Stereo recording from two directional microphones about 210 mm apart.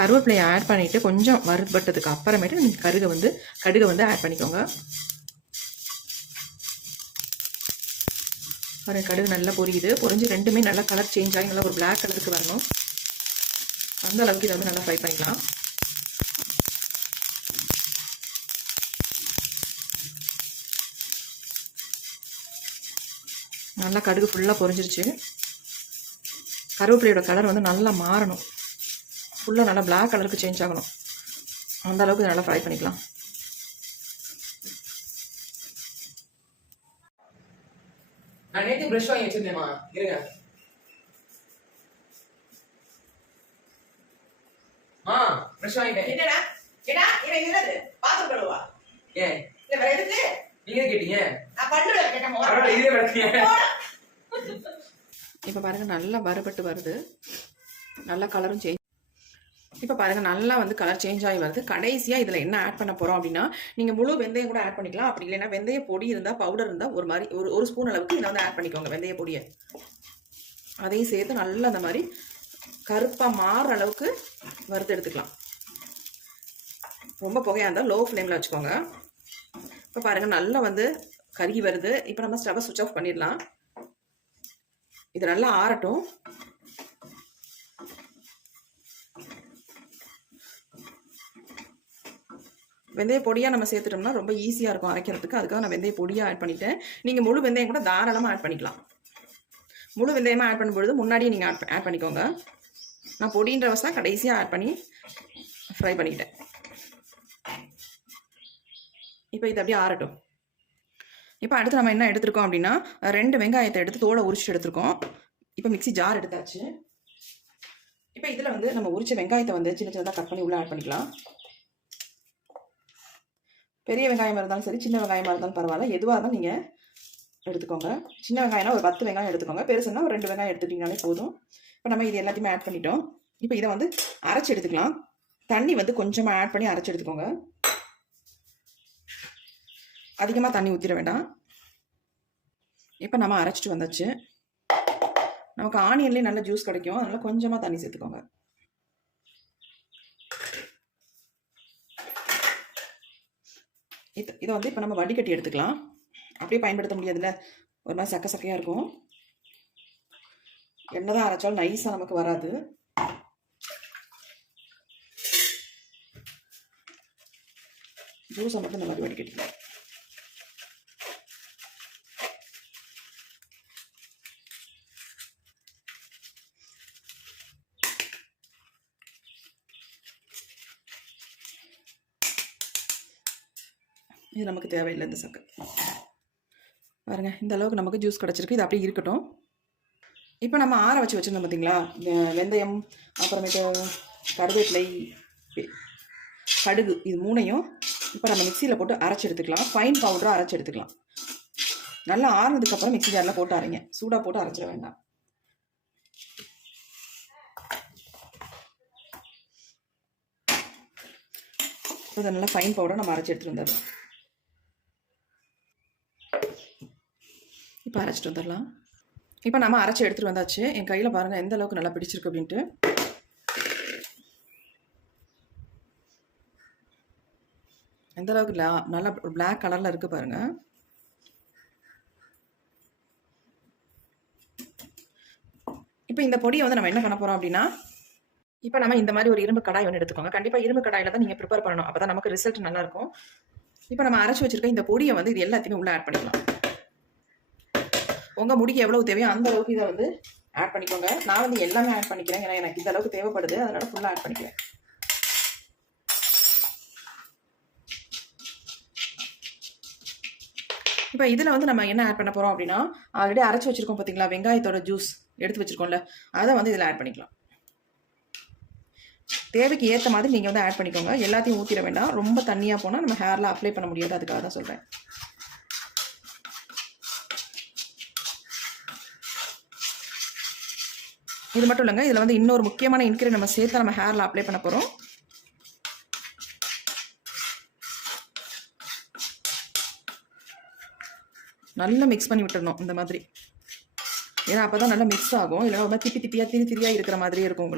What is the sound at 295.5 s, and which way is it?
Speech, 35° right (ahead or behind).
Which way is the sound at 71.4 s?
55° right (ahead or behind).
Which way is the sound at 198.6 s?
35° right (ahead or behind).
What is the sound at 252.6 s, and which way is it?
Speech, 20° right (ahead or behind).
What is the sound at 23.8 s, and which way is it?
Speech, 50° right (ahead or behind).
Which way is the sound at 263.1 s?
10° right (ahead or behind).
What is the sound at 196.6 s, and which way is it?
Speech, 35° right (ahead or behind).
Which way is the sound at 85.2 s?
50° right (ahead or behind).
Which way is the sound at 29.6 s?
55° right (ahead or behind).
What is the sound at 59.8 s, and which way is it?
Speech, 50° right (ahead or behind).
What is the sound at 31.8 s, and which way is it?
Speech, 50° right (ahead or behind).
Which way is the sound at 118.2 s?
25° right (ahead or behind).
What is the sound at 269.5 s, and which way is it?
A woman's voice, 45° right (ahead or behind).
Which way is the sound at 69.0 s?
50° right (ahead or behind).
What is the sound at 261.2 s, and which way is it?
Speech, 50° right (ahead or behind).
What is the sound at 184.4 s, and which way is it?
Speech, 40° right (ahead or behind).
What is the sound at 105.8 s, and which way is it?
A woman's voice, 50° right (ahead or behind).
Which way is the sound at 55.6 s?
50° right (ahead or behind).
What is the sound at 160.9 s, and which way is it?
A woman's voice, 30° right (ahead or behind).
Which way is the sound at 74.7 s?
50° right (ahead or behind).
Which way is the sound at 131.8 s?
25° right (ahead or behind).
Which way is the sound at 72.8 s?
50° right (ahead or behind).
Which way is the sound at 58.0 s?
50° right (ahead or behind).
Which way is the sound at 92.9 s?
50° right (ahead or behind).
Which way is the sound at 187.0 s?
45° right (ahead or behind).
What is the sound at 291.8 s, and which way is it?
Speech, 50° right (ahead or behind).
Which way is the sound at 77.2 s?
40° right (ahead or behind).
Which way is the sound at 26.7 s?
55° right (ahead or behind).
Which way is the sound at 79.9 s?
50° right (ahead or behind).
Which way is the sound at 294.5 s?
50° right (ahead or behind).